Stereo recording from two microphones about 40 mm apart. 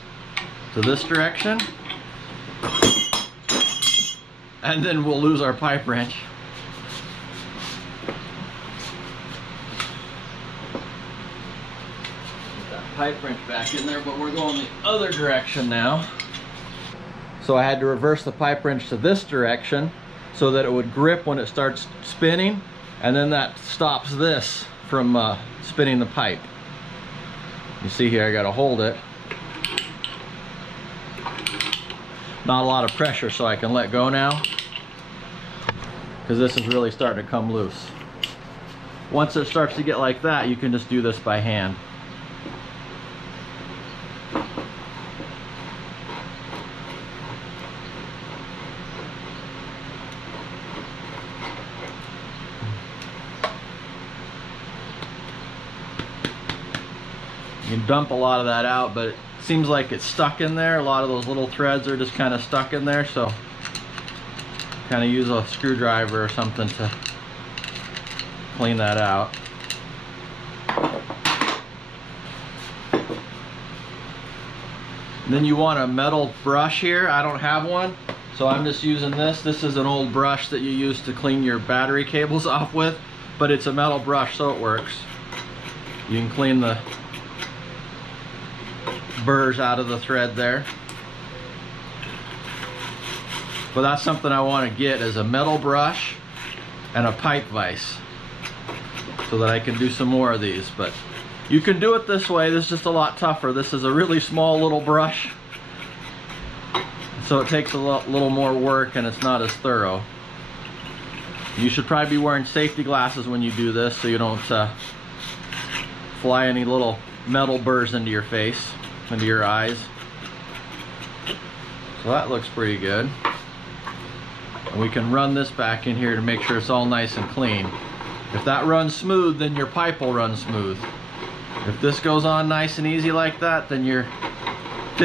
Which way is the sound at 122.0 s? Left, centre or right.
Left.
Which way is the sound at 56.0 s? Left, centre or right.
Left.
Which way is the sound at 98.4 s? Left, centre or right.
Left.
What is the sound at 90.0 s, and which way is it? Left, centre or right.
Speech, left.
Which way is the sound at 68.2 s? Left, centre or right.
Left.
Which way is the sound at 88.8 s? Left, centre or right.
Left.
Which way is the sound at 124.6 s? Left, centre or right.
Left.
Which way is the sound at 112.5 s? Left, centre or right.
Left.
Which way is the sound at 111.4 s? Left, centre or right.
Left.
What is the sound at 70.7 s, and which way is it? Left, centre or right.
Dishes, left.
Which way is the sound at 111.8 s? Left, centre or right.
Left.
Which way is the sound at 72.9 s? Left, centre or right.
Left.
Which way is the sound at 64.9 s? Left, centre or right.
Left.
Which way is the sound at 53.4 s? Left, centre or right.
Left.